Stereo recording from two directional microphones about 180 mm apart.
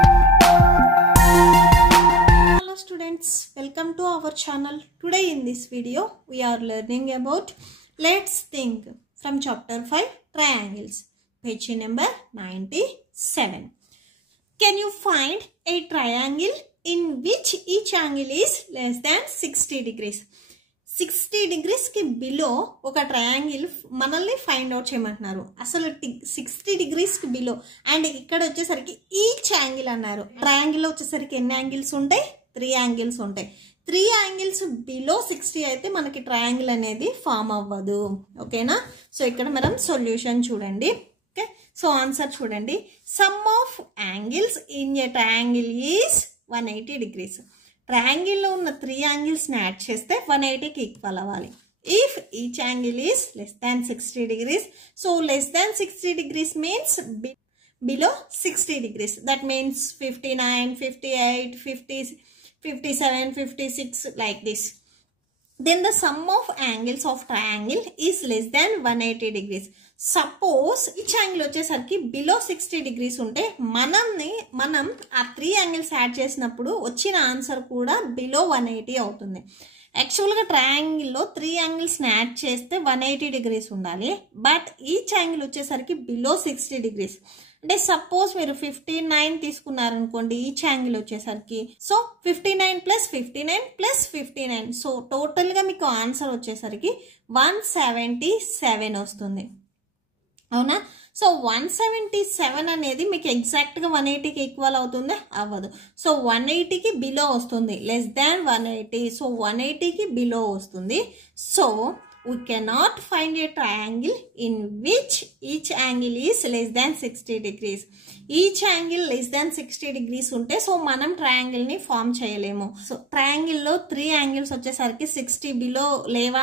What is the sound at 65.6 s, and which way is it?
A woman's voice, 40° right (ahead or behind).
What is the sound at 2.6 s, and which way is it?
A woman's voice, 30° right (ahead or behind).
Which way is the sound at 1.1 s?
Centre (ahead or behind).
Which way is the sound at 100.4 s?
40° right (ahead or behind).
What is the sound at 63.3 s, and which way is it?
A woman's voice, 35° right (ahead or behind).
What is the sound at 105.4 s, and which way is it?
A woman's voice, 35° right (ahead or behind).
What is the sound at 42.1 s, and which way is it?
A woman's voice, 40° right (ahead or behind).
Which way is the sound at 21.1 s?
40° right (ahead or behind).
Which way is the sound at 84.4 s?
35° right (ahead or behind).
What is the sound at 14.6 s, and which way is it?
A woman's voice, 40° right (ahead or behind).